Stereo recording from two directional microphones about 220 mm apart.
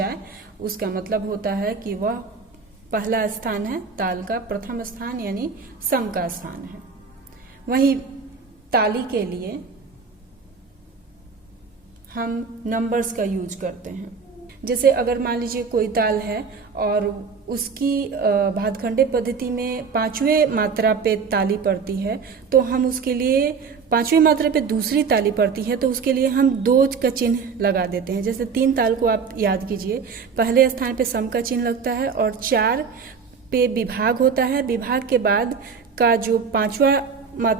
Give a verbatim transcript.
जाए उसका मतलब होता है कि वह पहला स्थान है, ताल का प्रथम स्थान यानी सम का स्थान है। वहीं ताली के लिए हम नंबर्स का यूज करते हैं। जैसे अगर मान लीजिए कोई ताल है और उसकी भातखंडे पद्धति में पांचवें मात्रा पे ताली पड़ती है, तो हम उसके लिए पांचवें मात्रा पे दूसरी ताली पड़ती है तो उसके लिए हम दो का चिन्ह लगा देते हैं। जैसे तीन ताल को आप याद कीजिए, पहले स्थान पे सम का चिन्ह लगता है और चार पे विभाग होता है, विभाग के बाद का जो पांचवा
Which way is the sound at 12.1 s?
40° right (ahead or behind).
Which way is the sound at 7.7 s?
40° right (ahead or behind).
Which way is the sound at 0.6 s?
45° right (ahead or behind).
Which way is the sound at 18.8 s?
45° right (ahead or behind).